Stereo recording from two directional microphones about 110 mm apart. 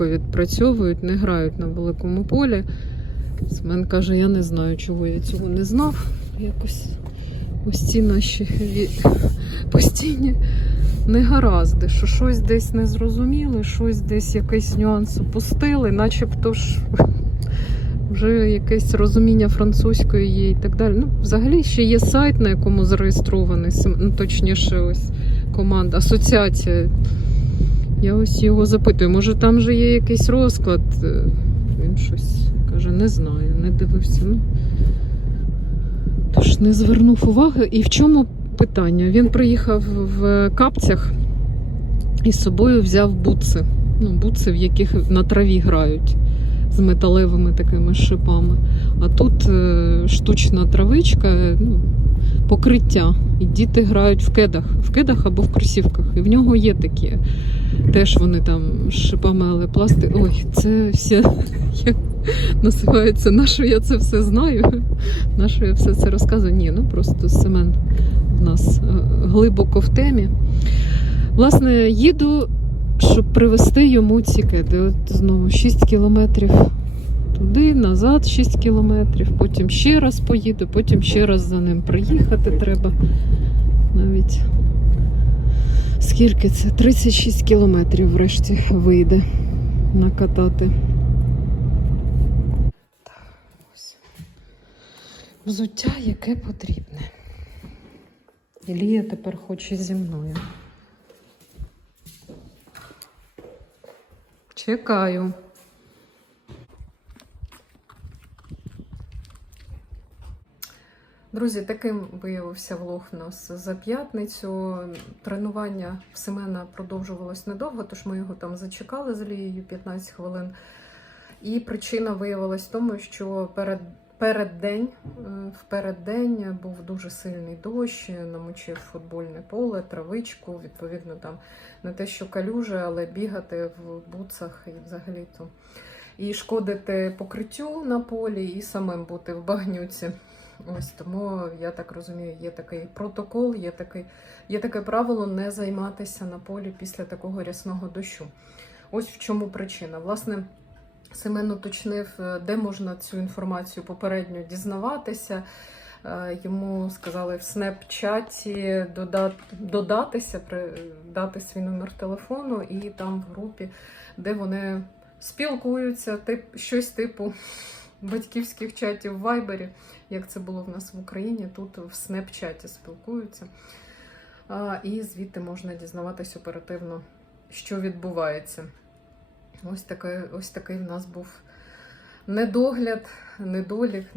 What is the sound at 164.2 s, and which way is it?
A woman's voice, 25° left (ahead or behind).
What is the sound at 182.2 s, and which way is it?
A woman's voice, 30° left (ahead or behind).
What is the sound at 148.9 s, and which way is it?
Speech, 25° left (ahead or behind).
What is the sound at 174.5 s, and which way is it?
Speech, 25° left (ahead or behind).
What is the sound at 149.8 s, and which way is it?
Speech, 15° left (ahead or behind).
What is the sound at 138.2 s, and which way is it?
Speech, 30° left (ahead or behind).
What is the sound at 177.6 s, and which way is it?
Speech, 25° left (ahead or behind).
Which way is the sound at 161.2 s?
15° left (ahead or behind).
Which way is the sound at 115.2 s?
25° left (ahead or behind).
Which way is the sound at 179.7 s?
30° left (ahead or behind).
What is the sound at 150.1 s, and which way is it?
Speech, 30° left (ahead or behind).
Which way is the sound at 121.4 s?
25° left (ahead or behind).